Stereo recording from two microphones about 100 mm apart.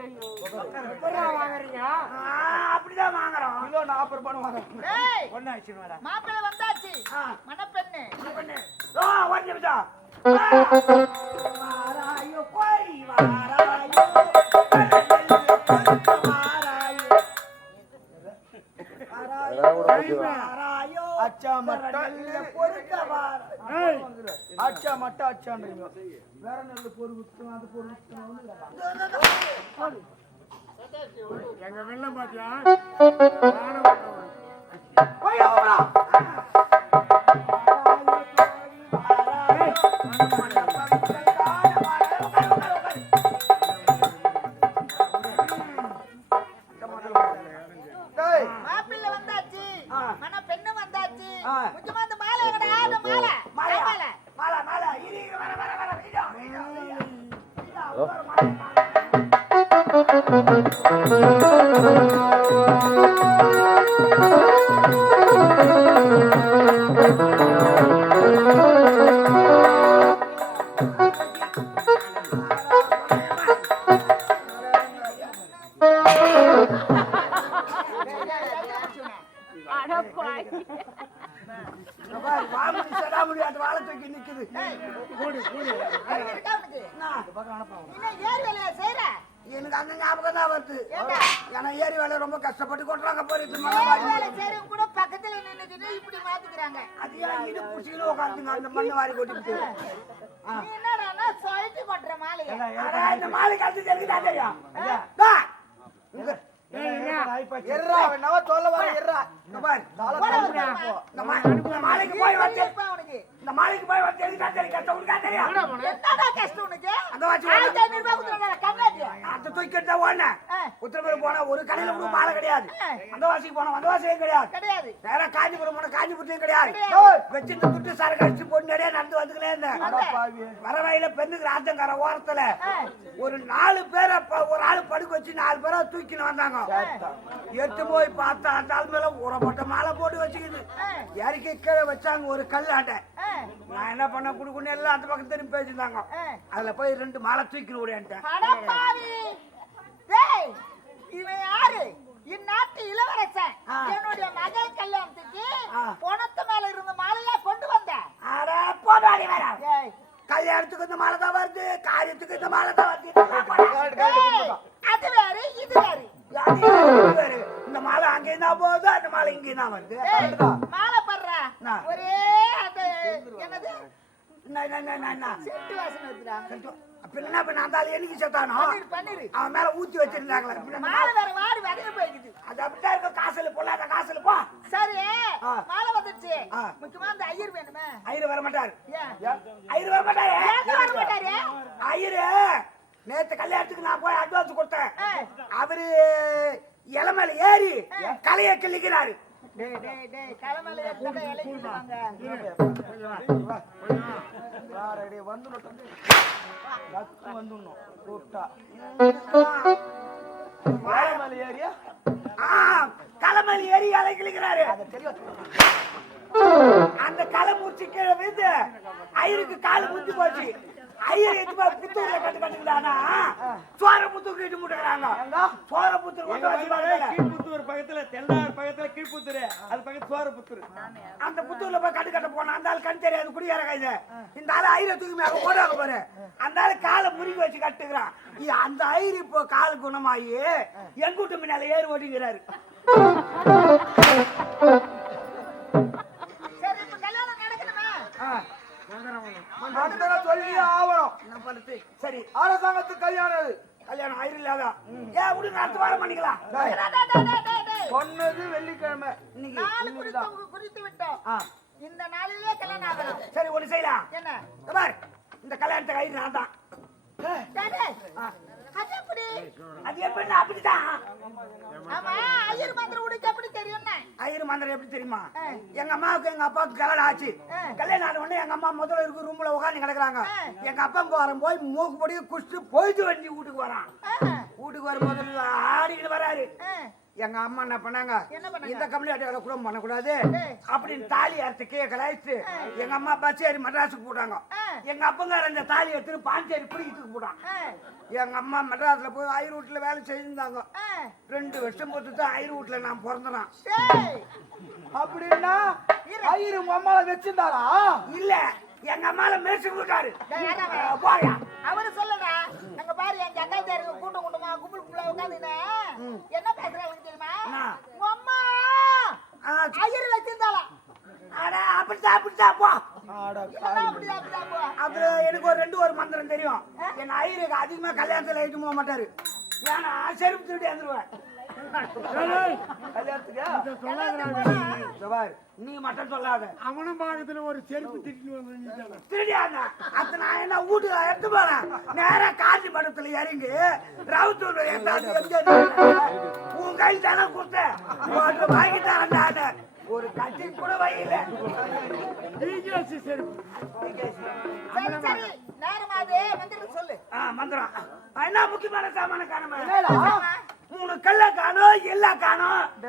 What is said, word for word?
அப்படிதான் வாங்குறோம். கிலோ நாற்பது ரூபாய் வாங்குறோம். ஒன்னு ஆச்சு மாப்பிள்ளை வந்தாச்சு. மணப்பெண்ணு ஒரு நிமிஷம். வாராயோ போய் வாராயோ வாராயோ அச்சா மட்டன் பொறுக்க வார அச்சா மட்டா அச்சான்றீங்க. வேற நல்ல பொறு குத்தும் அந்த பொறு குத்தும் எங்க வெள்ள பாத்தியா மாப்பிள்ளை வந்தாச்சு. மன பெண்ணு வந்தாச்சு. முக்கியமா அந்த மாலை மாலை மாலை மாலை மாலை மாலை இது வர வர வர எனக்கு அந்த ஞாபகம் தான் வருது. ஏன்னா ஏரி வேலை ரொம்ப கஷ்டப்பட்டு கொட்டுறாங்க. கூட பக்கத்துல நின்னுட்டு இப்படி மாத்திக்கிறாங்க. அது இது புடிச்சிட்டு உட்காந்துங்க அந்த மண்ணு வாரி கொட்டிட்டு. என்னடா சொயிட்டு கொட்டுற மாலை இந்த மாலை கழிச்சு தெரியுதா தெரியும். மாலைக்கு போய் வந்து இந்த மாலைக்கு போய் வந்து தெரியுதா தெரியும். கஷ்டம் உனக்கா தெரியும். என்னடா கஷ்டம் உனக்கு? அந்த தூக்கிட்டா ஓன உத்தரமேரூர் போனா ஒரு கடையில கூட மாலை கிடையாது. அந்த வாசிக்கு போனா அந்த வாசியும் கிடையாது. வேற காஞ்சிபுரம் போனா காஞ்சிபுரத்தையும் கிடையாது. வச்சு துட்டு சார கழிச்சு போட்டு நிறைய நடந்து வந்துக்கினே இருந்தேன். வர வயல பெண்ணுக்கு ராஜங்கார ஓரத்துல ஒரு நாலு பேரை ஒரு ஆளு படுக்க வச்சு நாலு பேரை தூக்கின்னு வந்தாங்க. எட்டு போய் பார்த்தா அந்த ஆள் மேல உரப்பட்ட மாலை போட்டு வச்சுக்கிது. இறக்கி கீழே வச்சாங்க ஒரு கல்லாட்டை. நான் என்ன பண்ண குடுக்குன்னு எல்லாம் அந்த பக்கம் திரும்பி பேசிருந்தாங்க. அதுல போய் ரெண்டு மாலை தூக்கின்னு ஓடியான்ட்டேன். இவன் யாரு? இந்நாட்டு இளவரசன். என்னுடைய மகள் கல்யாணத்துக்கு பொணத்து மேல இருந்த மாலையா கொண்டு வந்தேன். கல்யாணத்துக்கு இந்த மாலை தான் வருது, காரியத்துக்கு இந்த மாலை தான் வருது. அது வேறு இது வேறு. இந்த மாலை அங்கே தான் போகுது, அந்த மாலை இங்கே தான் வருது. மாலை படுற ஒரே அது என்னது அவன் மேல ஊத்தி வச்சிருந்தாங்களா? அது அப்படிதான் இருக்கும். காசுல பொல்லாத காசுல போ. சரி மாலை வந்துருச்சு. முக்கியமா அந்த ஐயர் வேணுமே. ஐயர் வர மாட்டாரு. ஐயர் வர மாட்டாரு. ஐயரு நேத்து கல்யாணத்துக்கு நான் போய் அட்வான்ஸ் கொடுத்தேன். அவரு இளமேல ஏறி கலைய கிள்ளிக்கிறாரு. கிளம்பல எத்தனை இலைக்கு வாங்க ரெடி வந்துட்டோம் லக்கு வந்துடணும் கூட்டா கிளம்பல ஏரியா கிளம்பல ஏரி இலைக்கிறாரு அது தெரியும் அந்த களை மூச்சு கீழே விழுந்து ஐயருக்கு காலு முத்தி போச்சு ஐயர் எதுமா புத்தூர்ல கட்டு கட்டுங்களானா சோர புத்தூர் கிட்ட முட்டுறாங்க சோர புத்தூர் கீழ்புத்தூர் பக்கத்துல தென்னார் பக்கத்துல கீழ்புத்தூர் அது பக்கத்துல சோர புத்தூர் அந்த புத்தூர்ல போய் கட்டு கட்ட போனா அந்த ஆள் கண் தெரியாது குடியார கைது இந்த ஆள் ஐயரை தூக்கி மேல ஓடாக பாரு அந்த ஆள் காலை முறுக்கி வச்சு கட்டுக்கிறான் அந்த ஐயர் இப்போ காலு குணமாயி எங்கூட்டு முன்னால ஏறு ஓடிங்கிறாரு சொல்லி ஆவணும் சரி அரசாங்கத்து கல்யாணம் கல்யாணம் ஆயிரம் இல்லாத ஏன் விடுங்க அடுத்த வாரம் பண்ணிக்கலாம் சொன்னது வெள்ளிக்கிழமை குறித்து விட்டோம் இந்த நாளிலே கல்யாணம் ஆகணும் சரி ஒண்ணு செய்யலாம் என்ன இந்த கல்யாணத்தை கயிறு நான் தான் அது எப்படி அது எப்படி அப்படிதான் ஆமா ஐயர் மந்திரம் உனக்கு எப்படி தெரியும் ஐயர் மந்திரம் எப்படி தெரியுமா எங்க அம்மாவுக்கு எங்க அப்பாவுக்கு கல்யாணம் ஆச்சு கல்யாணம் ஆன உடனே எங்க அம்மா முதல்ல இருக்கு ரூம்ல உட்காந்து கிடக்குறாங்க எங்க அப்பா இங்க வரும் போய் மூக்கு பொடிய குடிச்சு போயிட்டு வந்து வீட்டுக்கு வரான் வீட்டுக்கு வரும் முதல்ல ஆடிக்கிட்டு வராரு எங்க அம்மா என்ன பண்ணாங்க இந்த கம்ப்ளைண்ட் குடும்பம் பண்ணக்கூடாது அப்படின்னு தாலி அறுத்து கீழே கலாய்ச்சு எங்க அம்மா பச்சேரி மெட்ராஸுக்கு போட்டாங்க எங்க அப்பங்கார அந்த தாலி எடுத்து பாஞ்சேரி பிடிக்கிறதுக்கு போட்டான் எங்க அம்மா மெட்ராஸ்ல போய் ஐயர் வீட்டுல வேலை செஞ்சிருந்தாங்க ரெண்டு வருஷம் பொறுத்து ஐயர் வீட்டுல நான் பிறந்தேன் அப்படின்னா ஐயர் உங்க அம்மாவை வச்சிருந்தாரா இல்ல எங்க அம்மால மேய்ச்சி விட்டாரு அவரு சொல்லுங்க அங்க பாரு என் ஜங்காச்சாரி கூட்டம் கூட்டமா கும்பல் கும்பலா உட்காந்துன்னு என்ன பேசுறாங்க தெரியுமா உங்க அம்மா ஐயர் வச்சிருந்தாளா அட அப்படிதான் அப்படிதான் போ அது எனக்கு ஒரு ரெண்டு ஒரு மந்திரம் தெரியும் என் ஐயருக்கு அதிகமா கல்யாணத்துல எழுதி போக மாட்டாரு ஏன்னா செருப்பு திருடி வந்துருவேன் நீ மட்டும் சொல்லாத அவனும் பாகத்துல ஒரு செருப்பு திருடியாங்க அத நான் என்ன வீட்டுல எடுத்து போறேன் நேரா காஞ்சி மடத்துல இறங்கி ரவுத்தூர் உன் கையில் தானே கொடுத்தேன் வாங்கி தரேன் ஒரு கட்சி கூட வையில மந்திரம் என்ன முக்கியமான சாமான காணமா மூணு கல்ல காணும் எல்லா காணும்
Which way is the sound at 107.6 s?
25° right (ahead or behind).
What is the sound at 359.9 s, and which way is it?
A man's voice, 25° left (ahead or behind).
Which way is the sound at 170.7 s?
20° left (ahead or behind).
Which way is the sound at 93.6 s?
30° left (ahead or behind).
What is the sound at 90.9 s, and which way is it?
Whip, 30° left (ahead or behind).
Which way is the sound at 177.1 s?
35° left (ahead or behind).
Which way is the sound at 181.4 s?
25° left (ahead or behind).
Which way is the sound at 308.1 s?
30° left (ahead or behind).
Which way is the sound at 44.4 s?
Centre (ahead or behind).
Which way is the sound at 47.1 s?
10° right (ahead or behind).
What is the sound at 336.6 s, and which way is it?
A man's voice, 15° left (ahead or behind).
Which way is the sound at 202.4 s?
10° right (ahead or behind).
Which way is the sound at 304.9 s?
20° right (ahead or behind).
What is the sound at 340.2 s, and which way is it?
Speech, 35° left (ahead or behind).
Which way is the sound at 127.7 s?
30° left (ahead or behind).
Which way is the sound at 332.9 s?
30° right (ahead or behind).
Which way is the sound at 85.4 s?
40° left (ahead or behind).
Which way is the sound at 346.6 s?
35° left (ahead or behind).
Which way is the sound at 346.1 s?
30° right (ahead or behind).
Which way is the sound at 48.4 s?
30° left (ahead or behind).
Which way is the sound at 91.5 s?
40° left (ahead or behind).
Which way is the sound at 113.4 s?
30° left (ahead or behind).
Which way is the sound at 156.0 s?
20° left (ahead or behind).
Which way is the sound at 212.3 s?
30° left (ahead or behind).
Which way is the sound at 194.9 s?
20° left (ahead or behind).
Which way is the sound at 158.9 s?
30° left (ahead or behind).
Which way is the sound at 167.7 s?
30° left (ahead or behind).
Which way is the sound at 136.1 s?
30° left (ahead or behind).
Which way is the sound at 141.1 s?
35° left (ahead or behind).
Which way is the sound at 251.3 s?
30° left (ahead or behind).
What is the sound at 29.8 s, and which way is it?
Speech, 35° right (ahead or behind).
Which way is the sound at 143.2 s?
20° left (ahead or behind).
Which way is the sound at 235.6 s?
30° left (ahead or behind).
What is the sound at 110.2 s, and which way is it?
Speech, 25° left (ahead or behind).